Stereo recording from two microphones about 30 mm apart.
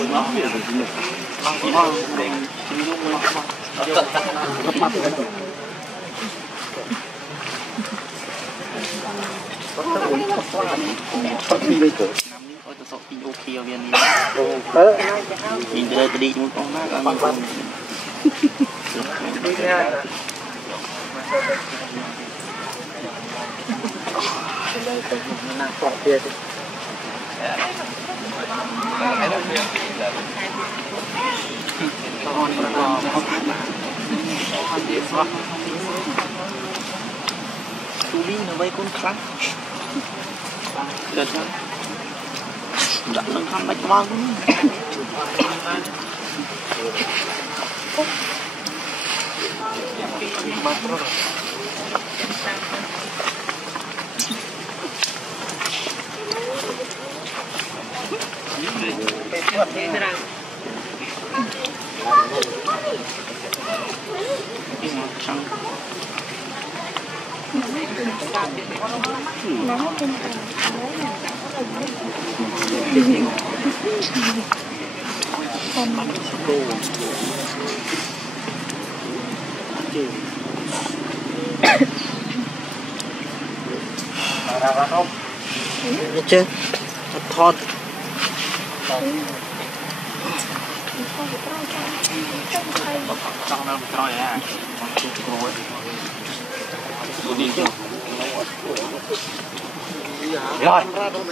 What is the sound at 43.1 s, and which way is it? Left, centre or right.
Speech, centre.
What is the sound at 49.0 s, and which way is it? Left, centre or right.
Boat, right.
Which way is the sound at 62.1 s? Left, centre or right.
Centre.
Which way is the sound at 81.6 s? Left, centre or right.
Centre.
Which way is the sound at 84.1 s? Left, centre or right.
Centre.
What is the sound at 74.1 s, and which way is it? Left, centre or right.
Speech, centre.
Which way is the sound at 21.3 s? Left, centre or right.
Centre.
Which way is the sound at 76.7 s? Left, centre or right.
Centre.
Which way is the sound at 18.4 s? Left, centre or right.
Centre.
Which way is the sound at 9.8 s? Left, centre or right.
Centre.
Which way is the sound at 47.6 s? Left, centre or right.
Right.